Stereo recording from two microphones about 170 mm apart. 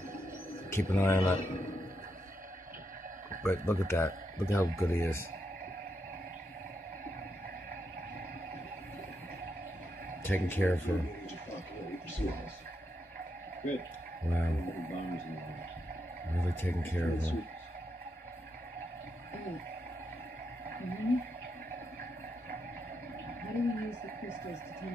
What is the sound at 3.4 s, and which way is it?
Speech, 15° left (ahead or behind).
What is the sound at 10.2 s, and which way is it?
Speech, 15° left (ahead or behind).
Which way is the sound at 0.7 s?
15° left (ahead or behind).